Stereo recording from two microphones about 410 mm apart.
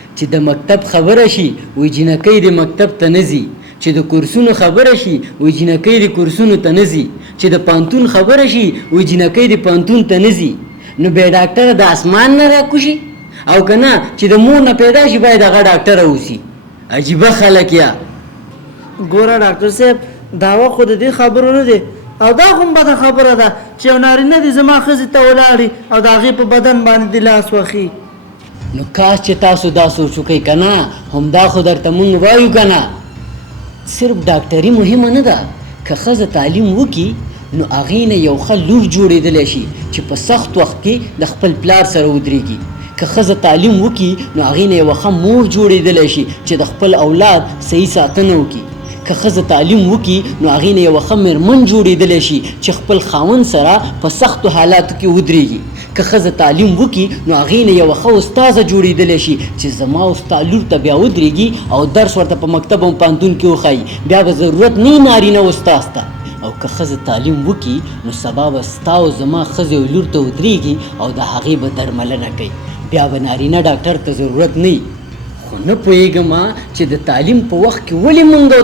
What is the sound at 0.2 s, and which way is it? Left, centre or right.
A man's voice, right.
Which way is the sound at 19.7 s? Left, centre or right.
Left.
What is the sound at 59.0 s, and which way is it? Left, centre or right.
A man's voice, centre.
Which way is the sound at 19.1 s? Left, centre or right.
Left.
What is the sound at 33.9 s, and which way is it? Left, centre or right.
A man's voice, centre.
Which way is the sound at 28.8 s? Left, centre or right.
Right.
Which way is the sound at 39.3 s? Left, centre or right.
Right.